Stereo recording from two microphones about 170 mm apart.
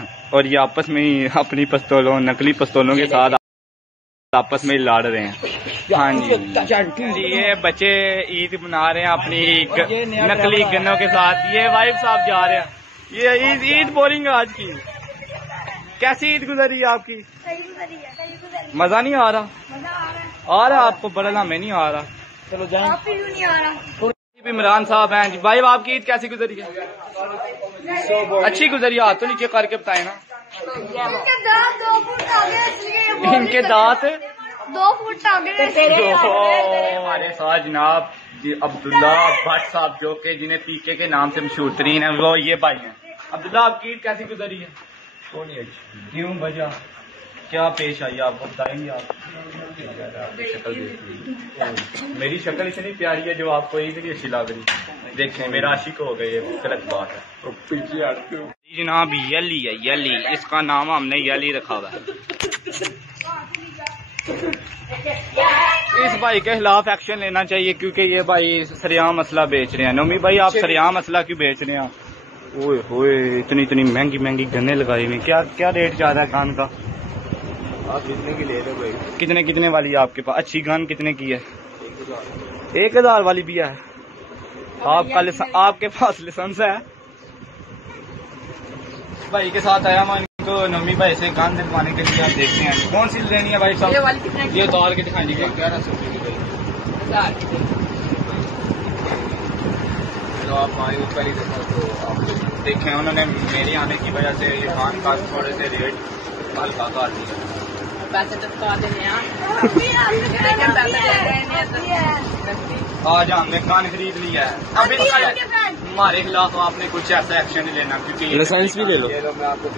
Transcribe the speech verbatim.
और ये आपस में ही अपनी पिस्तौलों नकली पिस्तौलों के साथ आपस में लड़ रहे हैं। हाँ जी, ये बच्चे ईद मना रहे हैं अपनी नकली गन्नों के साथ। ये वाइफ साहब जा रहे हैं। ये ईद ईद बोरिंग आज की। कैसी ईद गुजरी है आपकी? सही गुजरी है, सही गुजरी। मजा नहीं आ रहा? मजा आ रहा है। आ रहा आपको? बड़ा हमें नहीं आ रहा। चलो जाएं। नहीं आ रहा। इमरान साहब हैं जी। भाई आपकी ईद कैसी गुजरी है? अच्छी गुजरी है। हाथ तो नीचे करके बताए ना। इनके दांत दो फुट आगे। हमारे साथ जनाब अब्दुल्ला भट्ट साहब जो के जिन्हें पीके के नाम से मशहूर तरीन है, वो ये भाई हैं। अब्दुल्ला आपकी ईद कैसी गुजरी है? क्यों वजह क्या पेश आई आपको बताएंगे आप? शक्ल देखिए, मेरी शक्ल इतनी प्यारी है जो आपको ईद की अच्छी लग रही है। देखने मेरा आशिक हो गए, गलत बात है। जनाब यली है, यली, इसका नाम हमने यली रखा हुआ है। इस भाई के खिलाफ एक्शन लेना चाहिए क्योंकि ये भाई सरेआम मसला बेच रहे हैं। नोमी भाई आप सरेआम मसला क्यों बेच रहे हैं? ओए होए, इतनी इतनी महंगी महंगी गन्ने लगाई हुई। क्या क्या रेट ज्यादा है कान का? आप कितने की ले रहे हो भाई? कितने कितने वाली है आपके पास? अच्छी गन कितने की है? एक हजार वाली भी है। आपका आपके पास लाइसेंस है? भाई के साथ आया मैं इनको नमी भाई से कान दिलवाने के लिए। आप देखते हैं कौन सी लेनी है भाई साहब? ये, ये तौल के दिखाई दीजिए। ग्यारह सौ तो आप हमारी पहली दफा तो आप देखें उन्होंने मेरे आने की वजह से ये कान का थोड़े से रेट हल्का काट दिया। आज हमने कान खरीद लिया है। अब इसका हमारे खिलाफ आपने कुछ ऐसा एक्शन नहीं लेना क्योंकि लाइसेंस भी ले लो।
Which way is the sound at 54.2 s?
Centre (ahead or behind).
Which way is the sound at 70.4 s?
Centre (ahead or behind).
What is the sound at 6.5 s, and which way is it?
Speech, 40° left (ahead or behind).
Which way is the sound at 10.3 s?
Centre (ahead or behind).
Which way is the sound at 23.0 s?
75° right (ahead or behind).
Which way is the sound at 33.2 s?
Centre (ahead or behind).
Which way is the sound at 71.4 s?
15° right (ahead or behind).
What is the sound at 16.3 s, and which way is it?
A man's voice, 15° right (ahead or behind).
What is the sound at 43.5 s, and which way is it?
A woman's voice, centre (ahead or behind).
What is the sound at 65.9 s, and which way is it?
A man's voice, centre (ahead or behind).